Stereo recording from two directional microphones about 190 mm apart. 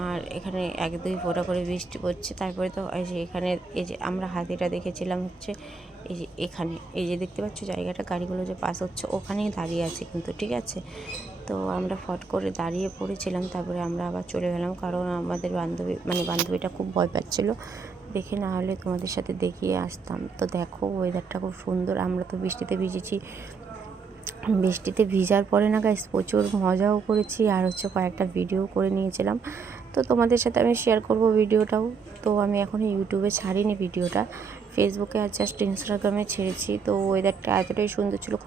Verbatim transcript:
আর এখানে এক দুই ফোঁটা করে বৃষ্টি পড়ছে। তারপরে তো এই যে এখানে এই যে আমরা হাতিটা দেখেছিলাম হচ্ছে এই যে এখানে, এই যে দেখতে পাচ্ছ জায়গাটা, গাড়িগুলো যে পাস হচ্ছে ওখানেই দাঁড়িয়ে আছে কিন্তু, ঠিক আছে। তো আমরা ফট করে দাঁড়িয়ে পড়েছিলাম, তারপরে আমরা আবার চলে গেলাম, কারণ আমাদের বান্ধবী মানে বান্ধবীটা খুব ভয় পাচ্ছিলো দেখে, না হলে তোমাদের সাথে দেখিয়ে আসতাম। তো দেখো ওয়েদারটা খুব সুন্দর। আমরা তো বৃষ্টিতে ভিজেছি, বৃষ্টিতে ভিজার পরে না গাইস প্রচুর মজাও করেছি, আর হচ্ছে কয়েকটা ভিডিও করে নিয়েছিলাম, তো তোমাদের সাথে আমি শেয়ার করব ভিডিওটাও। তো আমি এখন ইউটিউবে ছাড়িনি ভিডিওটা, ফেসবুকে আর জাস্ট ইনস্টাগ্রামে ছেড়েছি। তো ওয়েদারটা এতটাই সুন্দর ছিল।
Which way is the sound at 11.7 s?
Centre (ahead or behind).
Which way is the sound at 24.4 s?
15° right (ahead or behind).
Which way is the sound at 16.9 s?
20° right (ahead or behind).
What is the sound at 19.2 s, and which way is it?
Speech, 15° right (ahead or behind).